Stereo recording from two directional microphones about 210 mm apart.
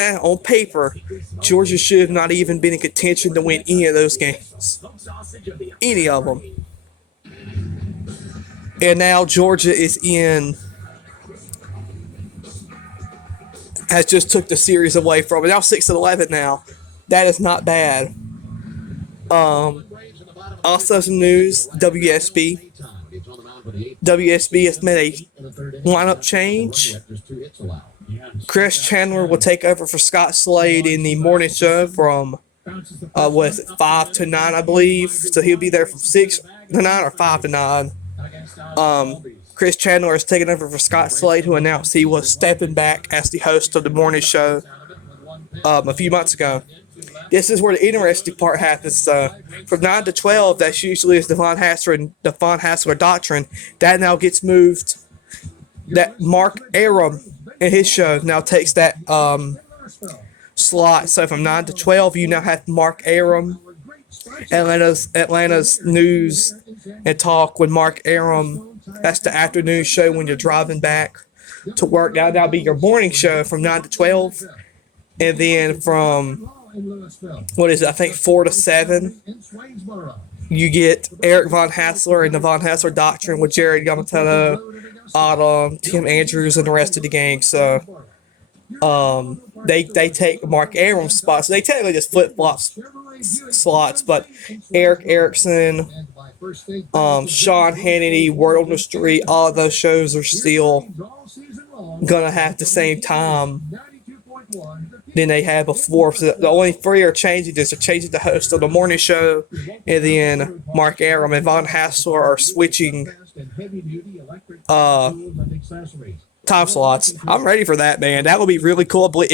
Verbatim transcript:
on paper, Georgia should have not even been in contention to win any of those games. Any of them. And now Georgia is in, has just took the series away from it. Now six and eleven now. That is not bad. Um, also some news, W S B. W S B has made a lineup change. Chris Chandler will take over for Scott Slade in the morning show from uh, what is it, five to nine, I believe. So he'll be there from six to nine or five to nine. Um, Chris Chandler is taking over for Scott Slade, who announced he was stepping back as the host of the morning show um, a few months ago. This is where the interesting part happens. So from nine to twelve, that's usually is the Von Hassler and the Von Hassler doctrine. That now gets moved. That Mark Arum in his show now takes that um, slot. So from nine to twelve, you now have Mark Arum, Atlanta's Atlanta's news and talk with Mark Arum. That's the afternoon show when you're driving back to work. Now that'll be your morning show from nine to twelve, and then from what is it? I think four to seven. You get Eric Von Hassler and the Von Hassler Doctrine with Jared Yamamoto, Autumn, Tim Andrews, and the rest of the gang. So um, they they take Mark Arum's spot. So they technically just flip flop slots, but Eric Erickson, um, Sean Hannity, Word on the Street, all of those shows are still gonna have the same time than they had before. So the only three are changing is they're changing the host of the morning show, and then Mark Arum and Von Hassler are switching uh, time slots. I'm ready for that, man. That would be really cool.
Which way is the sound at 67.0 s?
35° left (ahead or behind).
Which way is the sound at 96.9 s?
40° left (ahead or behind).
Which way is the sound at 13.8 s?
45° left (ahead or behind).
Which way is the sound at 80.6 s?
45° left (ahead or behind).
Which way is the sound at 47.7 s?
45° left (ahead or behind).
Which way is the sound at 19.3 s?
55° left (ahead or behind).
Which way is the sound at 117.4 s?
40° left (ahead or behind).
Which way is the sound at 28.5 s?
45° left (ahead or behind).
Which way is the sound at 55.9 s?
40° left (ahead or behind).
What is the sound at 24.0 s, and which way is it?
Speech, 50° left (ahead or behind).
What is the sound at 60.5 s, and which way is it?
Speech, 45° left (ahead or behind).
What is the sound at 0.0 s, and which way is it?
Speech, 50° left (ahead or behind).